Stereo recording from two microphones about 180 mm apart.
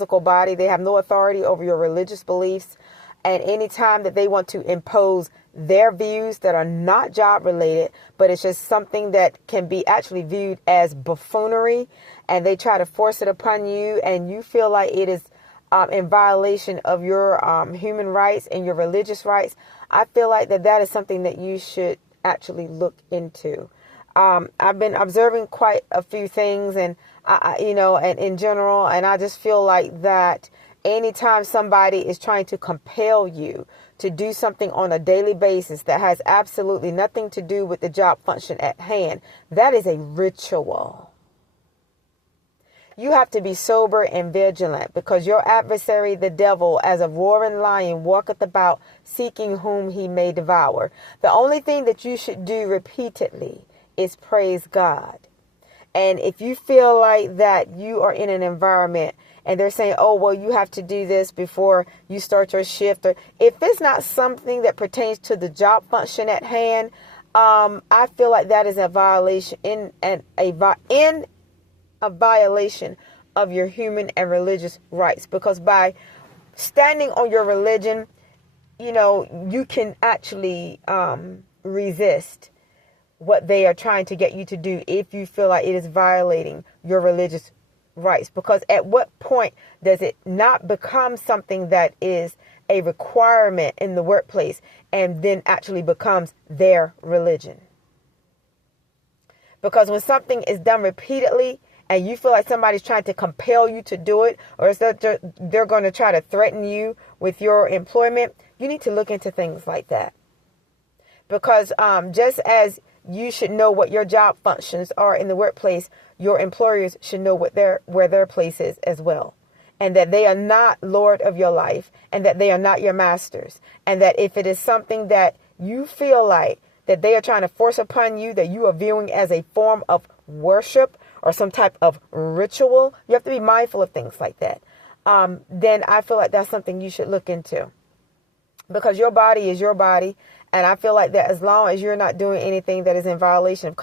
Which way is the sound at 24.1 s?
30° left (ahead or behind).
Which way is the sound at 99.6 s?
25° left (ahead or behind).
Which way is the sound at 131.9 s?
50° left (ahead or behind).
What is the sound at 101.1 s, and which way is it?
Speech, 45° left (ahead or behind).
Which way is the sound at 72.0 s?
25° left (ahead or behind).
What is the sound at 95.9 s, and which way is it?
Speech, 25° left (ahead or behind).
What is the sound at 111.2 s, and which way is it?
Speech, 25° left (ahead or behind).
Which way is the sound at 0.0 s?
25° left (ahead or behind).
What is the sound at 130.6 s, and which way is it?
Speech, 25° left (ahead or behind).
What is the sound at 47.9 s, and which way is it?
Speech, 25° left (ahead or behind).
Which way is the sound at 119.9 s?
25° left (ahead or behind).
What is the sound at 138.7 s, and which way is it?
Speech, 25° left (ahead or behind).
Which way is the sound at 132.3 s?
25° left (ahead or behind).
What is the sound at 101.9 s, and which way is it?
Speech, 25° left (ahead or behind).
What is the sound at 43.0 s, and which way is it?
Speech, 25° left (ahead or behind).